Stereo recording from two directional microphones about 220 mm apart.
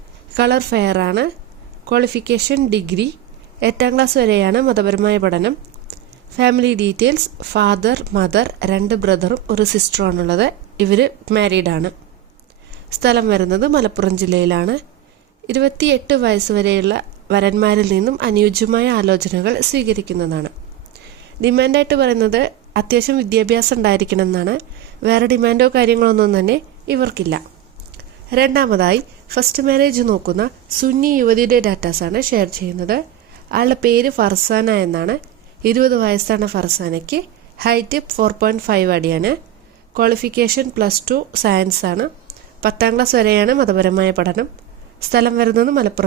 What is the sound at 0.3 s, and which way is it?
Speech, 50° right (ahead or behind).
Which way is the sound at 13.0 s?
50° right (ahead or behind).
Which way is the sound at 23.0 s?
45° right (ahead or behind).